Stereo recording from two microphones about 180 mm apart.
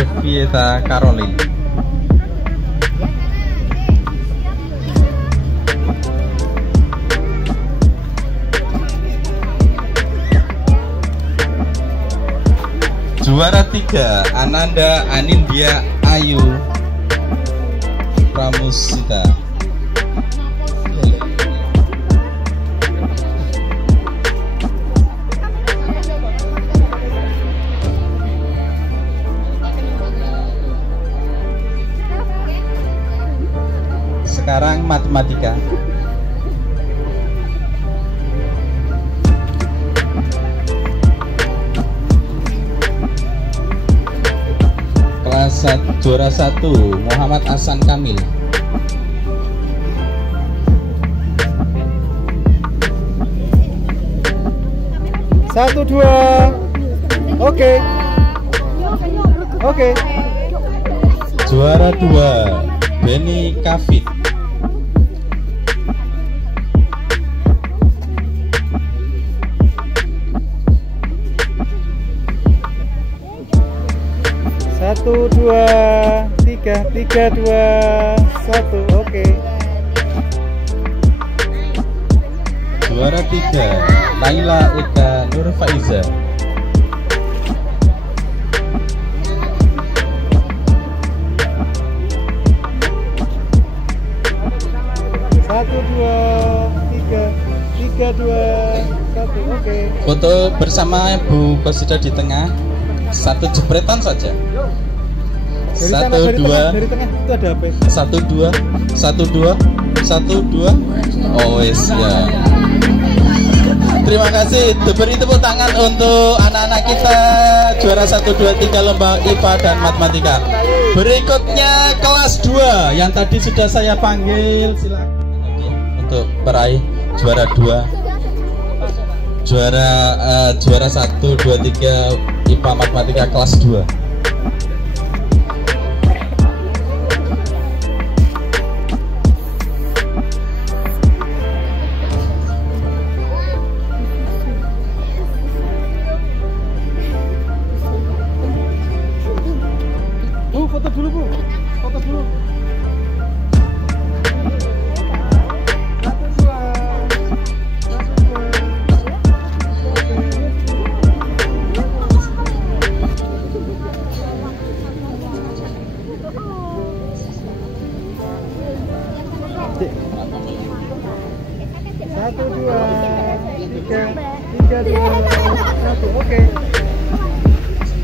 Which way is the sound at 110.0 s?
25° right (ahead or behind).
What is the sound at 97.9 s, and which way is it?
Music, 30° left (ahead or behind).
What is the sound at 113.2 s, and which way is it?
Music, 25° right (ahead or behind).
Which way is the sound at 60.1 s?
20° right (ahead or behind).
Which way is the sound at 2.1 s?
Centre (ahead or behind).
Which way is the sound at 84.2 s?
Centre (ahead or behind).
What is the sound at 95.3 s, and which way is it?
Music, centre (ahead or behind).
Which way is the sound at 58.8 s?
25° right (ahead or behind).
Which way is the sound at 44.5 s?
Centre (ahead or behind).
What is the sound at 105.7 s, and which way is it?
Speech, 25° right (ahead or behind).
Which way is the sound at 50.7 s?
Centre (ahead or behind).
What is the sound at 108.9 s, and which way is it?
Speech, 25° right (ahead or behind).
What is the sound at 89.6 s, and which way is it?
Music, centre (ahead or behind).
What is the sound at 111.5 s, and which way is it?
Music, 25° right (ahead or behind).